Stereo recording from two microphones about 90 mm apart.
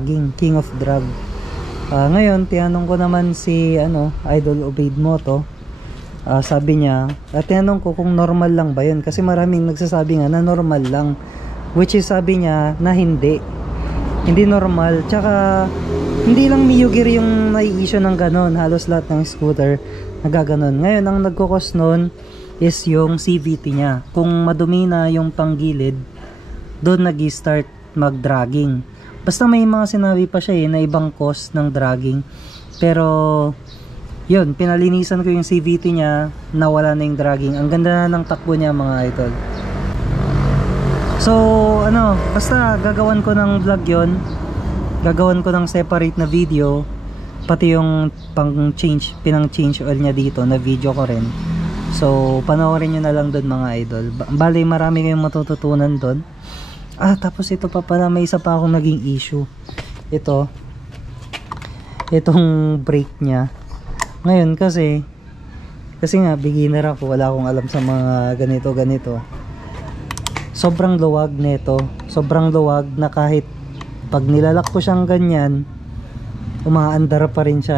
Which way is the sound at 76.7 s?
40° left (ahead or behind).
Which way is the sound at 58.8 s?
25° left (ahead or behind).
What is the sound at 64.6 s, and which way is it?
Speech, 40° left (ahead or behind).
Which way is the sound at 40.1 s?
5° left (ahead or behind).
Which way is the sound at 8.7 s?
40° left (ahead or behind).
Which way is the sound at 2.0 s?
40° left (ahead or behind).